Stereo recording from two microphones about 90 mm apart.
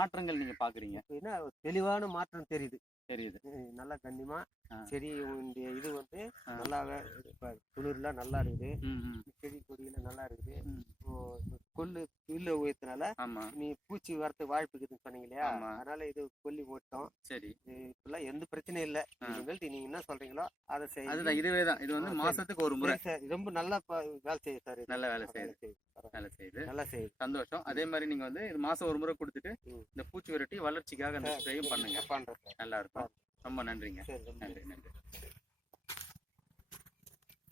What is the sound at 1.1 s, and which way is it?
Speech, 30° left (ahead or behind).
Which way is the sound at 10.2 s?
5° left (ahead or behind).